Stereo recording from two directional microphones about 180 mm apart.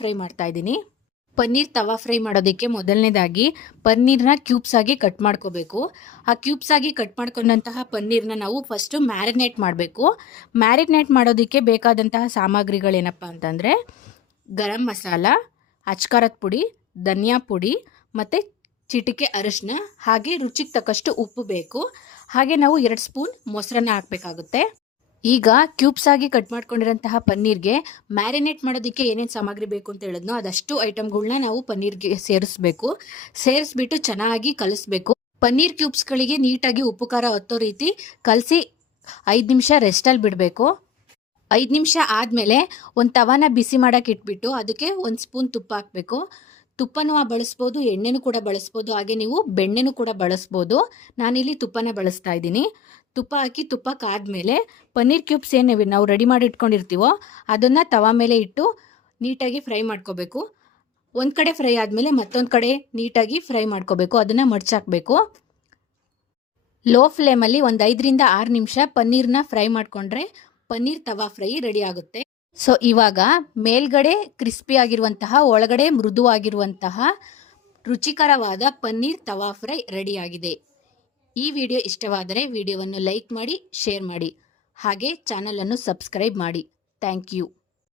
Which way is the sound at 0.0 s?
35° left (ahead or behind).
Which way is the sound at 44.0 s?
45° left (ahead or behind).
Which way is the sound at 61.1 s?
40° left (ahead or behind).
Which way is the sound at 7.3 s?
55° left (ahead or behind).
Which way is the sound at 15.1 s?
50° left (ahead or behind).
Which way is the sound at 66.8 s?
45° left (ahead or behind).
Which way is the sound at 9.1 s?
45° left (ahead or behind).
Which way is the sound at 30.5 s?
45° left (ahead or behind).